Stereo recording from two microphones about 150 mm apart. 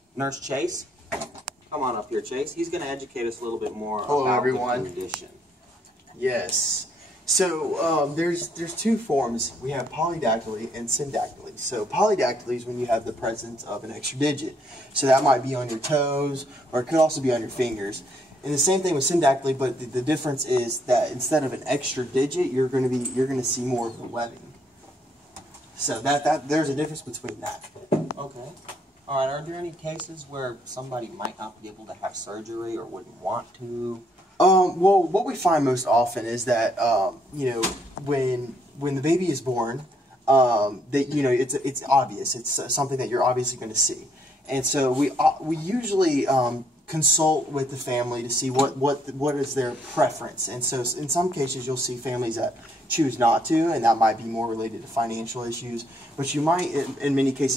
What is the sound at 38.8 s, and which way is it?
Speech, 20° right (ahead or behind).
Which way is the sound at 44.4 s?
10° right (ahead or behind).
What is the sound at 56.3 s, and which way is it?
Speech, 5° right (ahead or behind).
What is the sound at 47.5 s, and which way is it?
Speech, 20° right (ahead or behind).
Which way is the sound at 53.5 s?
15° right (ahead or behind).